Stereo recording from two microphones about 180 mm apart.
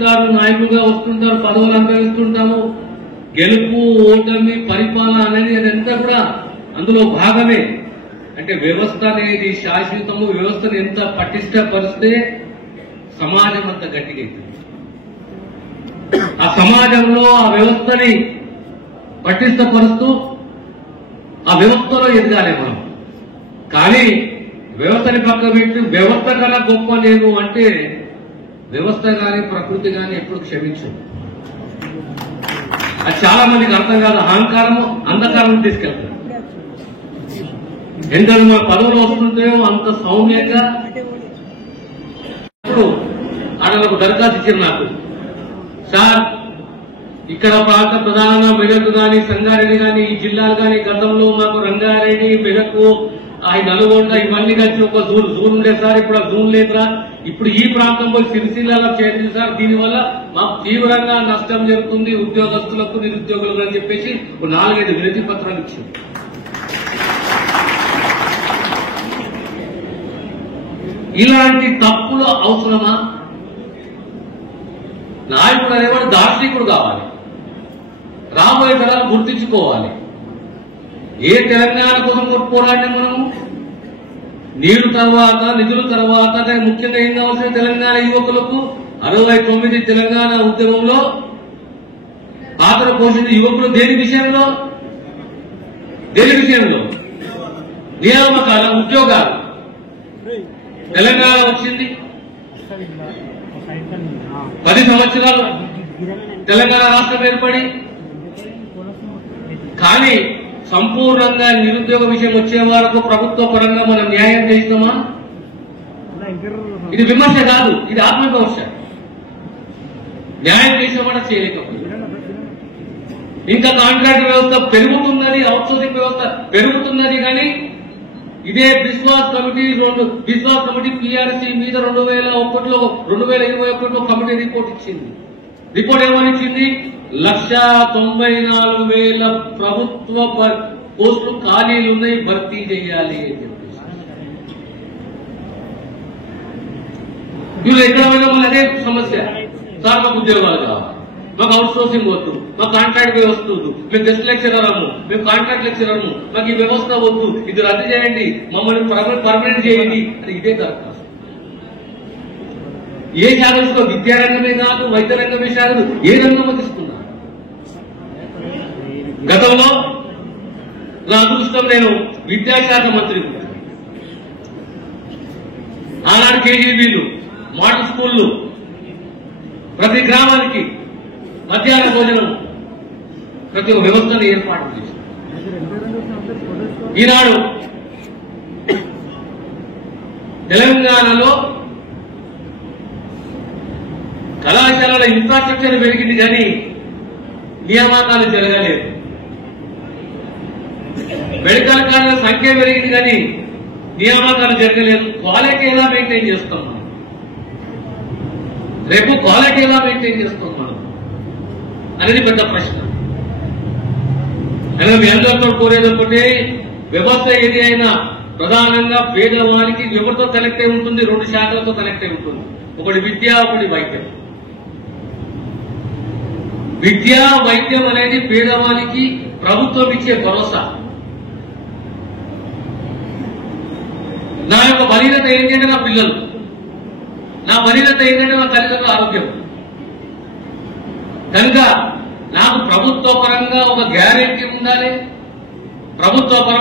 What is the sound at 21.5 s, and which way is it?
A man's voice, 70° right (ahead or behind).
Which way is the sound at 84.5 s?
65° right (ahead or behind).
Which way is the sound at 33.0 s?
70° right (ahead or behind).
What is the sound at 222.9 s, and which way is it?
A man's voice, 70° right (ahead or behind).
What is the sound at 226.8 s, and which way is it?
A man's voice, 65° right (ahead or behind).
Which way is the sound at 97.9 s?
65° right (ahead or behind).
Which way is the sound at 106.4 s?
70° right (ahead or behind).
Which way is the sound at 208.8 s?
65° right (ahead or behind).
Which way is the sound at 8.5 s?
80° right.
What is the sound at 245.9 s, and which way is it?
A man's voice, 65° right (ahead or behind).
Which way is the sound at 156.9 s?
70° right (ahead or behind).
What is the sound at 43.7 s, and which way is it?
A man's voice, 70° right (ahead or behind).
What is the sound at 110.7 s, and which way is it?
A man's voice, 65° right (ahead or behind).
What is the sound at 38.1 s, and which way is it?
A man's voice, 70° right (ahead or behind).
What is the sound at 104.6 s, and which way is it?
A man's voice, 70° right (ahead or behind).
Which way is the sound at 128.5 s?
65° right (ahead or behind).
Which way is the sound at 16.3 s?
70° right (ahead or behind).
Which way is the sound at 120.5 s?
65° right (ahead or behind).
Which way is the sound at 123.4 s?
65° right (ahead or behind).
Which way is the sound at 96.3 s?
65° right (ahead or behind).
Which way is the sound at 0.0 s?
65° right (ahead or behind).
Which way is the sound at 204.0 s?
65° right (ahead or behind).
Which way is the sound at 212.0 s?
65° right (ahead or behind).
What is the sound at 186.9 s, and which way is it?
A man's voice, 65° right (ahead or behind).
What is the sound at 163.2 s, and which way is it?
A man's voice, 65° right (ahead or behind).